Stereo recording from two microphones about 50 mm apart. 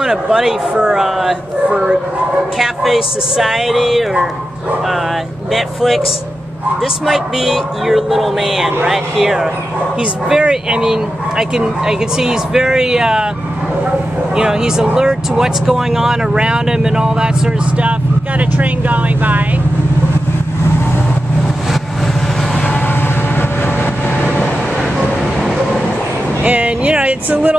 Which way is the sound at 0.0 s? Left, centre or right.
Centre.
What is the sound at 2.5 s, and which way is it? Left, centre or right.
Speech, centre.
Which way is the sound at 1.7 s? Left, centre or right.
Centre.